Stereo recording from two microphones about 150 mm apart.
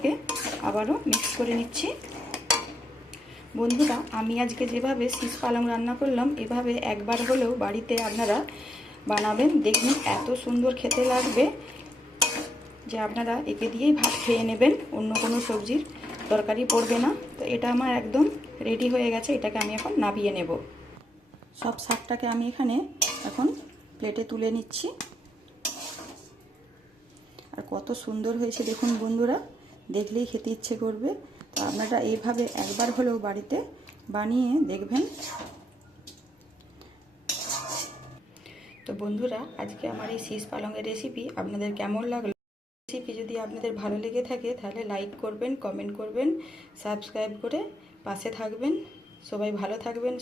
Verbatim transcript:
আবারও মিক্স করে নিচ্ছি। বন্ধুরা, আমি আজকে যেভাবে শীষ পালং রান্না করলাম, এভাবে একবার হলেও বাড়িতে আপনারা বানাবেন, দেখবেন এত সুন্দর খেতে লাগবে যে আপনারা একে দিয়েই ভাত খেয়ে নেবেন, অন্য কোনো সবজির তরকারি পড়বে না। তো এটা আমার একদম রেডি হয়ে গেছে, এটাকে আমি এখন নাবিয়ে নেব। সব শাকটাকে আমি এখানে এখন প্লেটে তুলে নিচ্ছি। আর কত সুন্দর হয়েছে দেখুন বন্ধুরা, দেখলেই খেতে ইচ্ছে করবে। তো আপনারা এইভাবে একবার হলেও বাড়িতে বানিয়ে দেখবেন। তো বন্ধুরা, আজকে আমার এই শীষ পালংয়ের রেসিপি আপনাদের কেমন লাগলো? রেসিপি যদি আপনাদের ভালো লেগে থাকে তাহলে লাইক করবেন, কমেন্ট করবেন, সাবস্ক্রাইব করে পাশে থাকবেন। সবাই ভালো থাকবেন।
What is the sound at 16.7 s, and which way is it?
Speech, centre (ahead or behind).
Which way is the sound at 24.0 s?
40° right (ahead or behind).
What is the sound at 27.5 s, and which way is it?
Speech, 35° right (ahead or behind).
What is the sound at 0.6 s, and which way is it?
Dishes, centre (ahead or behind).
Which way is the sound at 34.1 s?
35° right (ahead or behind).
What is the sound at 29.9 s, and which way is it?
Speech, 35° right (ahead or behind).